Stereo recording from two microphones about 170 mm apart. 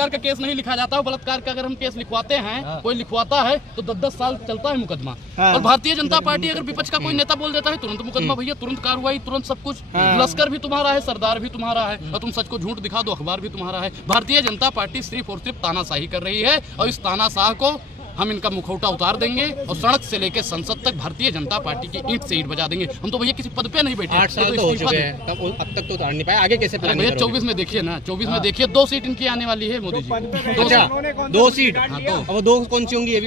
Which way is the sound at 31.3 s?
55° right (ahead or behind).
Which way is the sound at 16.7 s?
10° right (ahead or behind).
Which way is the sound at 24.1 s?
55° right (ahead or behind).